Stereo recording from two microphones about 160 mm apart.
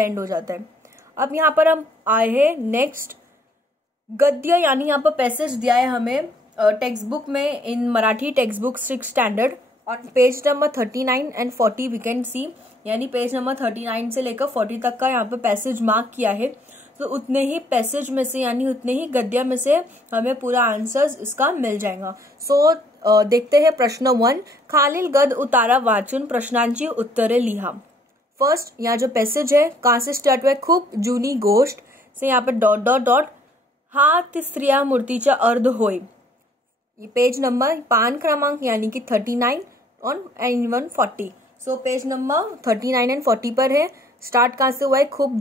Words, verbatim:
And हो जाता है। अब यहाँ पर हम आए हैं नेक्स्ट गद्य, यानी यहाँ पर पैसेज दिया है हमें टेक्स्ट बुक में इन Marathi text book six standard on page number thirty nine and forty we can see, यानी पेज नंबर थर्टी नाइन से लेकर फोर्टी तक का यहाँ पे पैसेज मार्क किया है। तो उतने ही पैसेज में से यानी उतने ही गद्य में से हमें पूरा आंसर्स इसका मिल जाएगा। सो so, देखते हैं प्रश्न वन, खालील गद उतारा वाचून प्रश्नांची उत्तरे लिहा। फर्स्ट यहाँ जो पैसेज है कहाँ से स्टार्ट हुआ है, खूप जुनी गोष्ट से यहाँ पे डॉट डॉट डॉट हा तिसऱ्या मूर्तीचा अर्ध होय। ये पेज नंबर पान क्रमांक यानी कि thirty nine on and one forty. So page number thirty nine and forty पर है। स्टार्ट कहाँ से हुआ है, खूप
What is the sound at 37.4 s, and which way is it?
A woman's voice, 20° right (ahead or behind).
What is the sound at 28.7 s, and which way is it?
A woman's voice, 20° right (ahead or behind).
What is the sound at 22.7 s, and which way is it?
A woman's voice, 20° right (ahead or behind).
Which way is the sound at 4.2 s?
15° right (ahead or behind).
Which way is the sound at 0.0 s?
20° right (ahead or behind).